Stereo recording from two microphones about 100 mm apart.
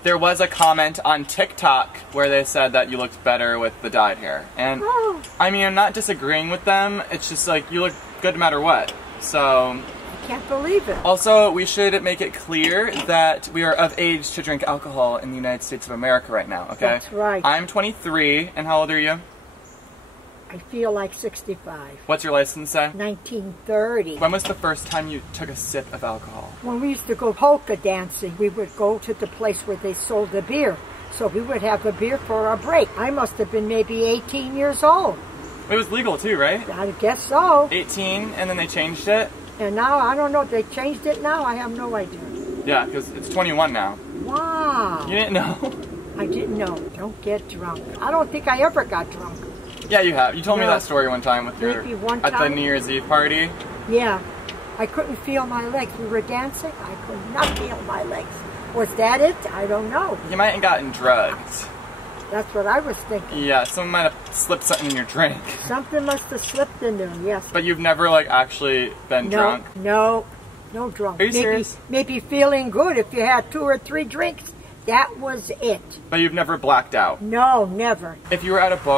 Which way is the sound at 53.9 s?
15° right (ahead or behind).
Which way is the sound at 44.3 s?
15° right (ahead or behind).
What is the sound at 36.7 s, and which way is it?
Speech, 15° right (ahead or behind).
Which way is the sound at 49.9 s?
20° left (ahead or behind).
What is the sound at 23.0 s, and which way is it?
Speech, 15° right (ahead or behind).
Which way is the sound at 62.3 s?
15° right (ahead or behind).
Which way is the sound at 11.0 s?
20° left (ahead or behind).